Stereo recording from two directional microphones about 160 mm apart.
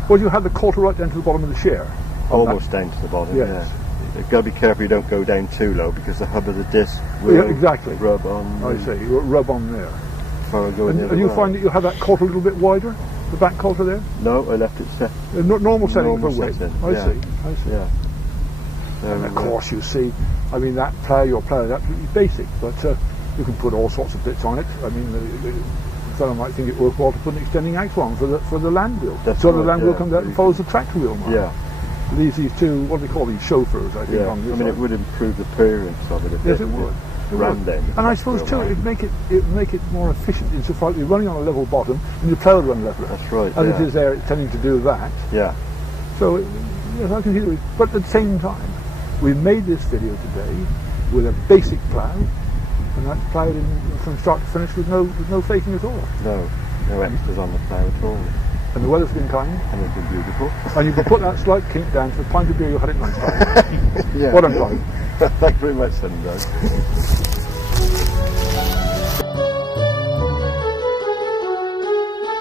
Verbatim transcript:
Well, you had the coulter right down to the bottom of the shear. Almost down to the bottom, yes. Yeah. You've got to be careful you don't go down too low because the hub of the disc will yeah, exactly. rub on. I see, rub on there. Before I go and and you way. find that you have that coulter a little bit wider? The back coulter there? No, I left it set. Uh, no, normal setting normal for width. Setting. I yeah. see, I see. Yeah. So, and of course, you see, I mean, that plough, your plough is absolutely basic, but uh, you can put all sorts of bits on it. I mean, uh, someone might think it worthwhile to put an extending axle on for the for the land wheel. That's so right, the land yeah. wheel comes out and follows the tractor wheel mark. Yeah. These these two, what do they call these, chauffeurs, I think. Yeah. On this I mean, side. It would improve the appearance of it a bit. Yes, it would. It would. And I suppose too, it'd make it it make it more efficient insofar as you're running on a level bottom and your plough run level. That's right. And yeah. it is there, it's tending to do that. Yeah. So it, yes, I can see it. But at the same time, we've made this video today with a basic plough, and that's ploughed in from start to finish with no with no faking at all. No, no extras on the plough at all. And the weather's been kind. And it's been beautiful. And you can put that slight kink down for a pint of beer you had at night time. Yeah. What I'm trying. Thank you very much, Sunday.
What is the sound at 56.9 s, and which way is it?
Speech, 20° left (ahead or behind).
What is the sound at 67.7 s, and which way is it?
Music, 20° left (ahead or behind).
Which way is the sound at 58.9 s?
20° left (ahead or behind).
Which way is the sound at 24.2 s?
20° left (ahead or behind).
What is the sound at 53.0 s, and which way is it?
Speech, 20° left (ahead or behind).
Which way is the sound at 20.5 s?
15° left (ahead or behind).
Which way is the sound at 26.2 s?
20° left (ahead or behind).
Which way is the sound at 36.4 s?
20° left (ahead or behind).